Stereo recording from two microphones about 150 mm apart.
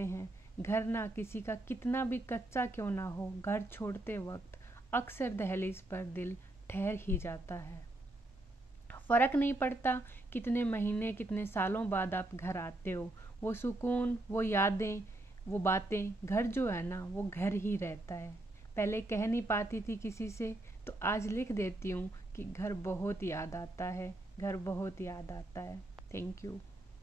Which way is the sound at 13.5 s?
15° left (ahead or behind).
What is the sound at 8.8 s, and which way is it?
A woman's voice, 10° left (ahead or behind).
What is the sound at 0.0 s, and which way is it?
A woman's voice, 20° left (ahead or behind).